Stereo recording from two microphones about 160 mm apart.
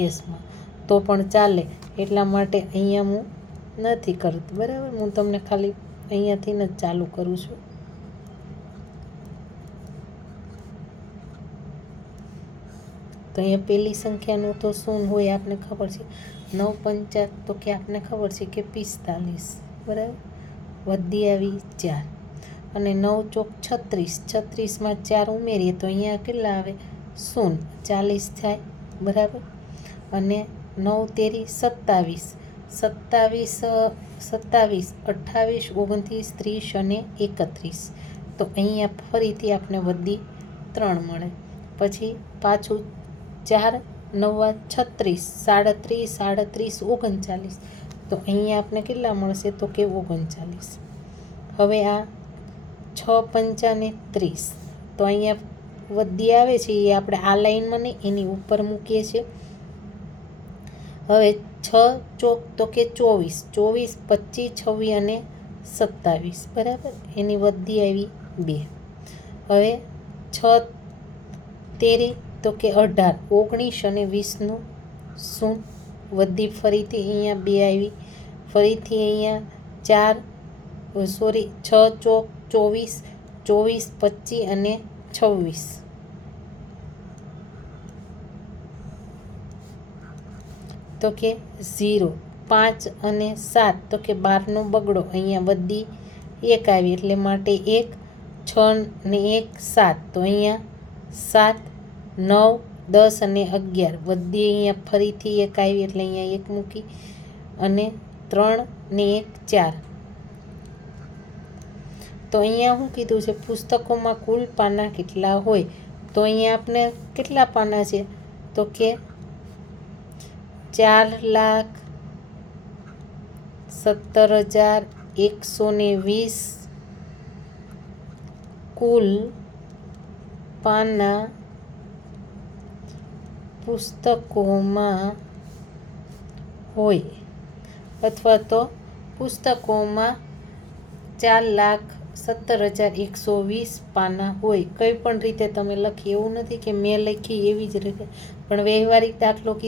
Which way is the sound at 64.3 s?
55° left (ahead or behind).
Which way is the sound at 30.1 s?
50° left (ahead or behind).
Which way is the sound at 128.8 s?
50° left (ahead or behind).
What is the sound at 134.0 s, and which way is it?
A woman's voice, 45° left (ahead or behind).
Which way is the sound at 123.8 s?
50° left (ahead or behind).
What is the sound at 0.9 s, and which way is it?
A woman's voice, 40° left (ahead or behind).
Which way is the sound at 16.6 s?
65° left (ahead or behind).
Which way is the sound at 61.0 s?
50° left (ahead or behind).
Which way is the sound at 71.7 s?
50° left (ahead or behind).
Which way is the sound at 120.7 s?
50° left (ahead or behind).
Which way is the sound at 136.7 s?
50° left (ahead or behind).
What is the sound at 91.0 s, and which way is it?
A woman's voice, 50° left (ahead or behind).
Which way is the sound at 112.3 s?
50° left (ahead or behind).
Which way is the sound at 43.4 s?
50° left (ahead or behind).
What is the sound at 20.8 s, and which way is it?
A woman's voice, 50° left (ahead or behind).